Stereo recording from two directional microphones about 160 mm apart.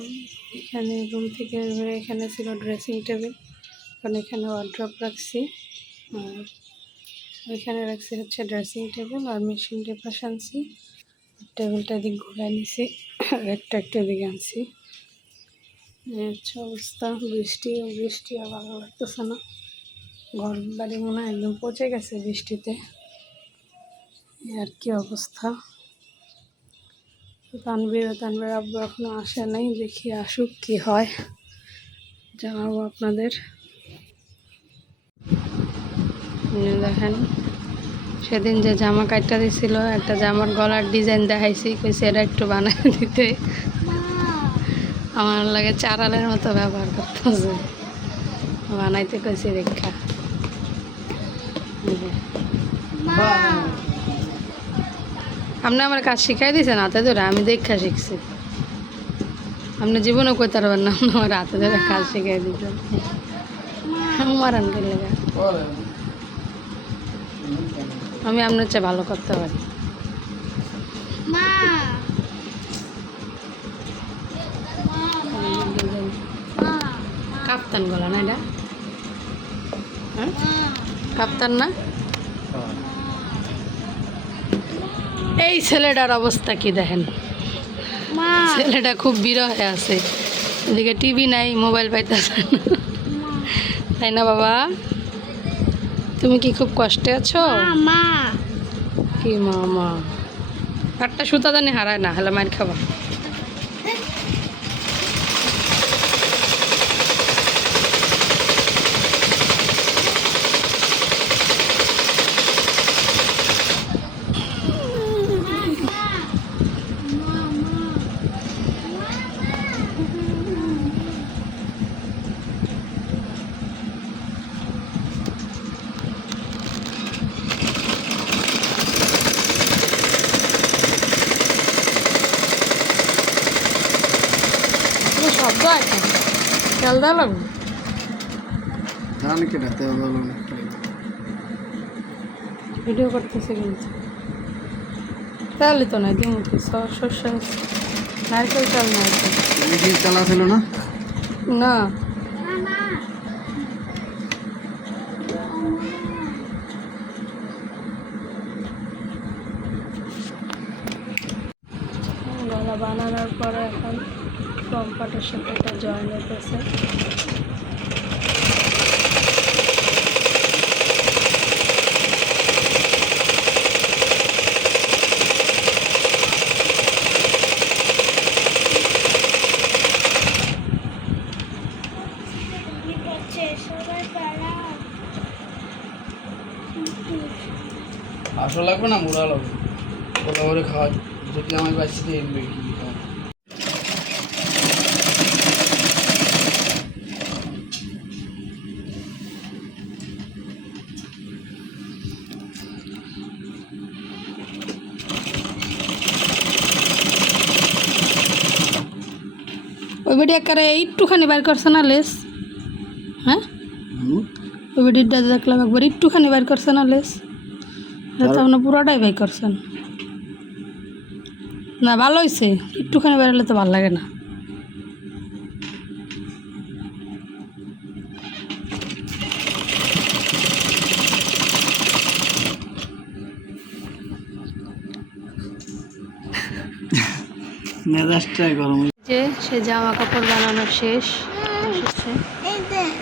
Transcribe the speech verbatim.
এখানে রুম থেকে এখানে ছিল ড্রেসিং টেবিল, কারণ এখানে ওয়ার্ড্রপ রাখছি, আর ওইখানে রাখছি হচ্ছে ড্রেসিং টেবিল আর মেশিনটা পাশে আনছি, টেবিলটা দিক ঘুরাই নিছি, একটা একটা দিকে আনছি। হচ্ছে অবস্থা, বৃষ্টি বৃষ্টি আর ভালো লাগতেছে না, ঘর বাড়ি মনে হয় একদম পচে গেছে বৃষ্টিতে, আর কি অবস্থা। তানভীর তানভীর আব্বু এখনো আসে নাই, দেখি আসুক কি হয় জানাবো আপনাদের। দেখেন সেদিন যে জামা কাটটা দিছিল, একটা জামার গলার ডিজাইন দেখাইছি, কইছে এটা একটু বানাই দিতে, আমার লাগে চারালের মতো ব্যবহার করতেছে, বানাইতে কইছি দেখা। আপনি আমার কাজ শিখাই দিয়েছেন হাতে ধরে, আমি দেখা শিখছি, আপনি জীবনেও কইতে পারবেন না আমার হাতে ধরে কাজ শিখাই দিয়েছেন। মারান করলে আমি আপনার চেয়ে ভালো করতে পারি। কাপ্তান গলা না এটা, হ্যাঁ কাপ্তান না। এই ছেলেটার অবস্থা কি দেখেন, ছেলেটা খুব বিরহে আছে, এদিকে টিভি নাই, মোবাইল পাইতেছে না, তাই না বাবা? তুমি কি খুব কষ্টে আছো? কি মামা একটা সুতা জানি হারায় না, হলে মার খাবা। শব্দ আছে তেল দেওয়া লাগবে, ভিডিও করতেছে কিন্তু তাহলে তো নাই দিন সর্ষে নারকেল তেল নাই চালা ছিল না না গলা বানানোর পরে এখন কম্পার্টের সাথে এটা জয়েন হতেছে। আসল লাগবে না মুড়া লাগবে, ওটা করে খাওয়া যদি আমার বাচ্চা দিয়ে এনবে কি ওই বেটি একারে একটুখানি বাইর করছে না লেস, হ্যাঁ ওই বেটিটা দেখলাম একবার একটুখানি বাইর করছে না লেস, আপনি পুরোটাই বাইর করছেন না, ভালো হয়েছে, একটুখানি বাইর হলে তো ভালো লাগে না। মেজাজটা গরম, যে সে জামা কাপড় বানানো শেষ।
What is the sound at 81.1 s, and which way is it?
A woman's voice, 30° left (ahead or behind).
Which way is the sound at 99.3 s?
Centre (ahead or behind).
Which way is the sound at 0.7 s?
20° right (ahead or behind).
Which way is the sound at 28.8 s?
20° left (ahead or behind).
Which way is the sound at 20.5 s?
30° left (ahead or behind).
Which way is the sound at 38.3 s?
5° left (ahead or behind).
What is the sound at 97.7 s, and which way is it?
Speech, 35° left (ahead or behind).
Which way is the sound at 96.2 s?
Centre (ahead or behind).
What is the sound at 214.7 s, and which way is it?
A woman's voice, 45° left (ahead or behind).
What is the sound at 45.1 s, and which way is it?
Speech, centre (ahead or behind).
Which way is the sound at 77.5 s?
15° right (ahead or behind).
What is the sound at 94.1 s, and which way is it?
Speech, centre (ahead or behind).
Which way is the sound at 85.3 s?
20° left (ahead or behind).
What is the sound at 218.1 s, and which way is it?
A woman's voice, 40° left (ahead or behind).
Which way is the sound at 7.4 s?
10° left (ahead or behind).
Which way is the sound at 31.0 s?
5° left (ahead or behind).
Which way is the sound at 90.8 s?
15° right (ahead or behind).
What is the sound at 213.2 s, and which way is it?
Speech, 30° left (ahead or behind).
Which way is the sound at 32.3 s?
5° right (ahead or behind).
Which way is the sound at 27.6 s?
5° left (ahead or behind).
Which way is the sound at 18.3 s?
5° right (ahead or behind).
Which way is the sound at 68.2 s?
5° left (ahead or behind).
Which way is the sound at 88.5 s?
5° left (ahead or behind).